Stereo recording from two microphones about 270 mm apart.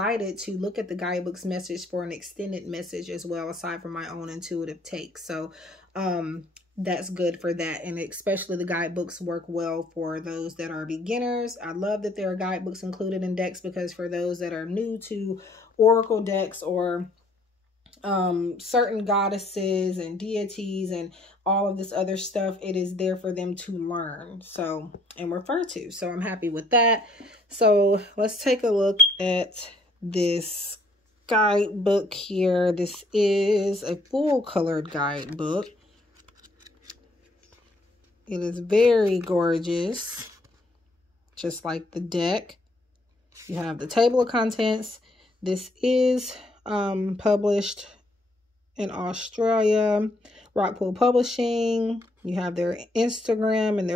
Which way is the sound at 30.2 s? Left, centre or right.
Right.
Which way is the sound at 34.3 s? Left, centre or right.
Centre.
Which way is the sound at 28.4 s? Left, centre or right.
Centre.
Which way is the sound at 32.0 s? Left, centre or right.
Centre.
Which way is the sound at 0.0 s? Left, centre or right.
Centre.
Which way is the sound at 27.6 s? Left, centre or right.
Right.